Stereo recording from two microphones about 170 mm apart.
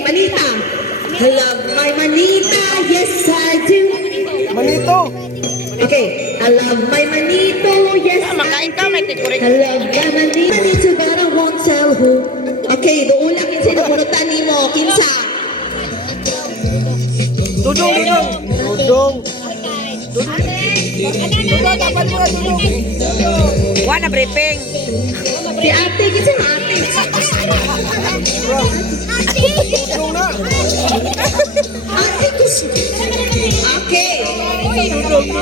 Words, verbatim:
Manita. I love my manita, yes I do. Manito. Okay, I love my manito, yes I do. I love my manito. Manito, but I won't tell who. Okay, doon lang yung sinupunutan ni mo, kinsa. Dudong, dudong. Dudong. Dudong. Dudong, dapat mo, dudong. Wala briefing. Si ate, kasi ate. Dudong na. Ate, okay.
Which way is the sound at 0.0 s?
65° left (ahead or behind).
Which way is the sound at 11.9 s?
45° left (ahead or behind).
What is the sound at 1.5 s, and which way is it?
Music, 60° left (ahead or behind).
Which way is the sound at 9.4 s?
45° left (ahead or behind).